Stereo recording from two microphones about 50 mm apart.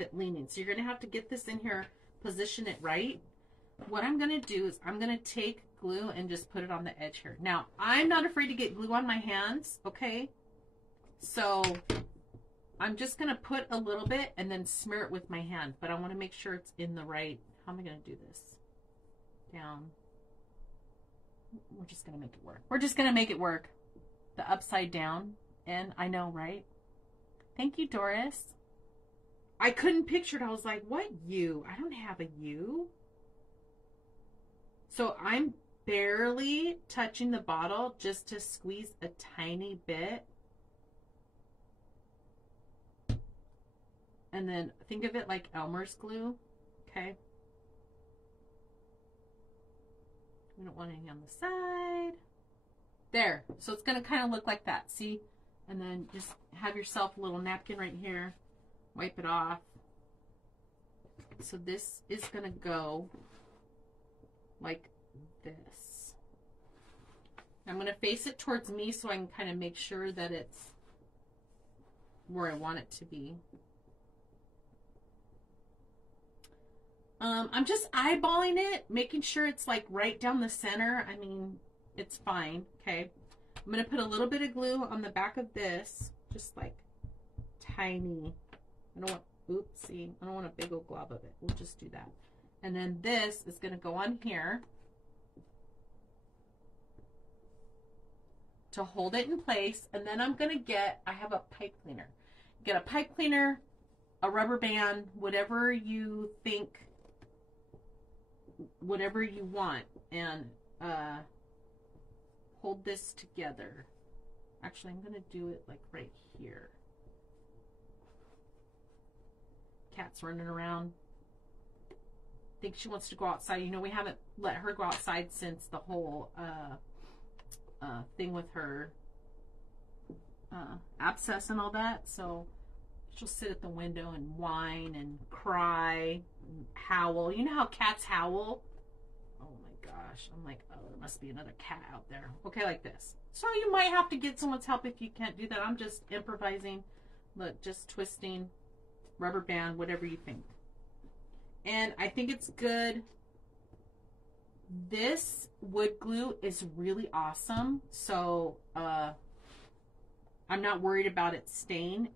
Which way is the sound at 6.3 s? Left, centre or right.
Centre.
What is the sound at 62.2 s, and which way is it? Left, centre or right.
A woman's voice, centre.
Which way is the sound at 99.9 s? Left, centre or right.
Centre.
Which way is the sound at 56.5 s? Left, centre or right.
Left.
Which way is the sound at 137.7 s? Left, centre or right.
Centre.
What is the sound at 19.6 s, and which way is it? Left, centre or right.
Speech, centre.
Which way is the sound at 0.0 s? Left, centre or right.
Left.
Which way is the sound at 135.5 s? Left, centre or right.
Left.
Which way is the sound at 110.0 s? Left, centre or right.
Left.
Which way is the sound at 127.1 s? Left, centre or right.
Centre.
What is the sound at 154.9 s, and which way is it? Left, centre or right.
A woman's voice, left.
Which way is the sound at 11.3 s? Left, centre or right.
Centre.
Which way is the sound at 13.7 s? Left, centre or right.
Centre.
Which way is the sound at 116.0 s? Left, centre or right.
Centre.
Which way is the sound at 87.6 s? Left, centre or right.
Left.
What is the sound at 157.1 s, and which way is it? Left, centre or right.
Speech, left.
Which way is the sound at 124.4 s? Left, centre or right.
Left.